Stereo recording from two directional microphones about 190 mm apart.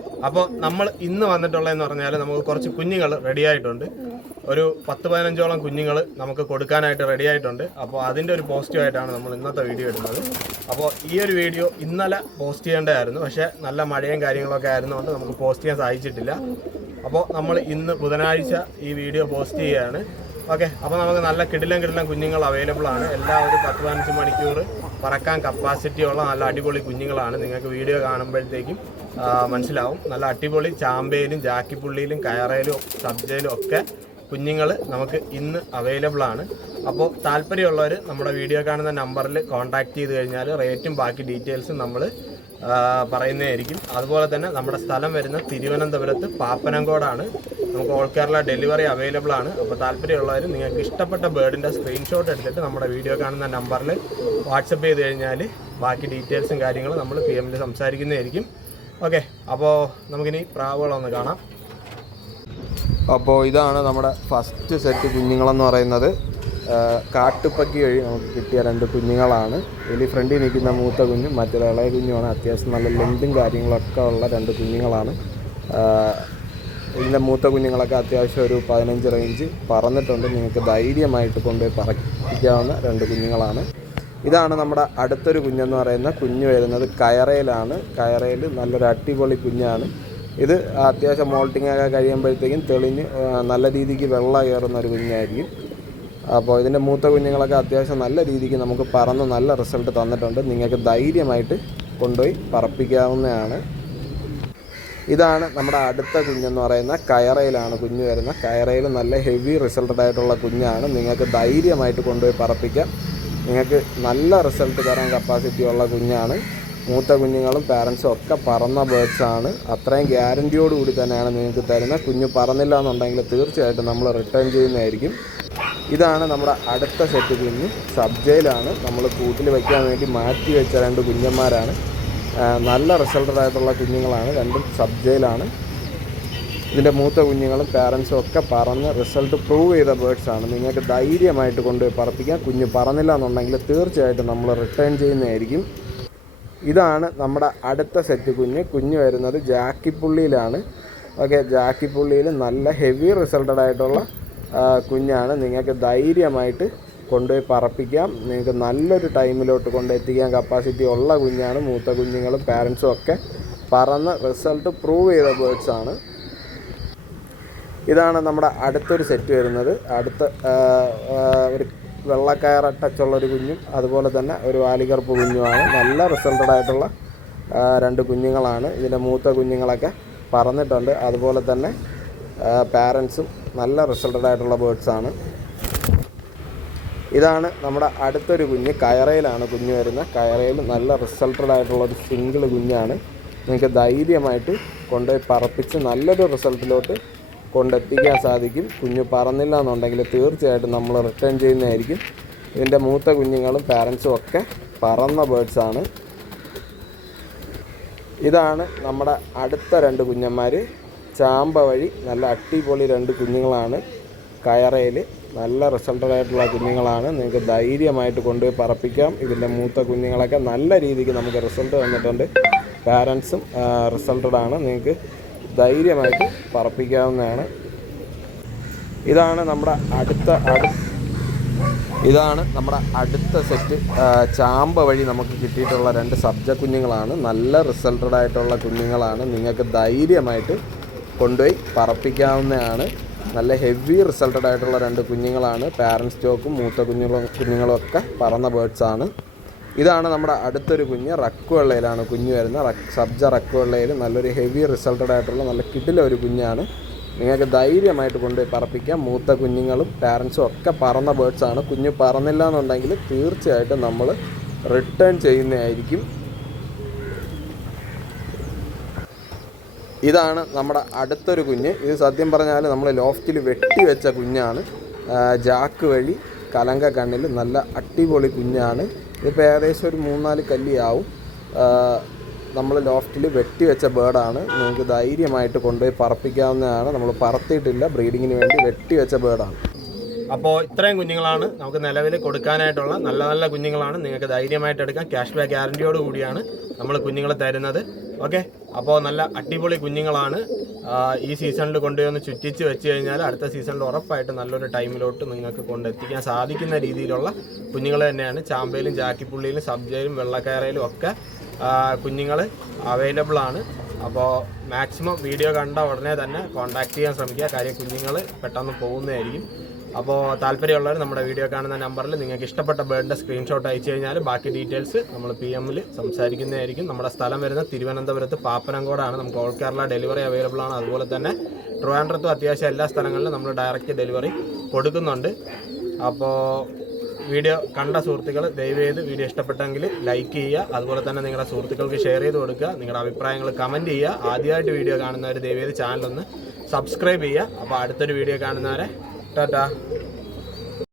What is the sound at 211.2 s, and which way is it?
Speech, 15° left (ahead or behind).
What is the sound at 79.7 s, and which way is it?
Speech, 15° left (ahead or behind).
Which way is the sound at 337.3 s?
5° right (ahead or behind).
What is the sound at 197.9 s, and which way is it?
Speech, 5° right (ahead or behind).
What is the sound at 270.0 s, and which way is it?
Speech, 20° left (ahead or behind).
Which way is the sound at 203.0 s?
20° left (ahead or behind).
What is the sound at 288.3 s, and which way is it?
Speech, 5° right (ahead or behind).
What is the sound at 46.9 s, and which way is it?
A man's voice, 5° right (ahead or behind).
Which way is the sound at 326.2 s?
5° right (ahead or behind).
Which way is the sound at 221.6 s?
30° left (ahead or behind).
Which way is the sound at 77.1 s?
10° left (ahead or behind).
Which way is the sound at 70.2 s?
10° left (ahead or behind).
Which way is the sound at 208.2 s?
15° left (ahead or behind).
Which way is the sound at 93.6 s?
15° left (ahead or behind).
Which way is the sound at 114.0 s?
20° left (ahead or behind).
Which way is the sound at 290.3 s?
10° right (ahead or behind).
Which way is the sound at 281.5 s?
20° left (ahead or behind).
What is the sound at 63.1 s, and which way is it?
Speech, 30° left (ahead or behind).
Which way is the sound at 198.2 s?
20° left (ahead or behind).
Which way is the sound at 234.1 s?
20° left (ahead or behind).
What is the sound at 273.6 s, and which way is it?
Speech, 5° right (ahead or behind).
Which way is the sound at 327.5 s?
5° right (ahead or behind).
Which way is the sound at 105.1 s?
15° left (ahead or behind).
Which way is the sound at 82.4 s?
15° left (ahead or behind).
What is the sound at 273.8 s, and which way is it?
Speech, 20° left (ahead or behind).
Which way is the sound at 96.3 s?
20° left (ahead or behind).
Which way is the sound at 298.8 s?
5° right (ahead or behind).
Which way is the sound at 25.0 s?
5° right (ahead or behind).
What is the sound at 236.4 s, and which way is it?
A man's voice, 20° left (ahead or behind).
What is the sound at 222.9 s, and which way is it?
Speech, 10° left (ahead or behind).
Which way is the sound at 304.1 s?
5° right (ahead or behind).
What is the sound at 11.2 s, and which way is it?
Speech, centre (ahead or behind).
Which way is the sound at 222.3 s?
5° right (ahead or behind).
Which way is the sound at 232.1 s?
30° left (ahead or behind).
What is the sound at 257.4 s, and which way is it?
Speech, 20° left (ahead or behind).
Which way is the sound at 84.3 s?
15° left (ahead or behind).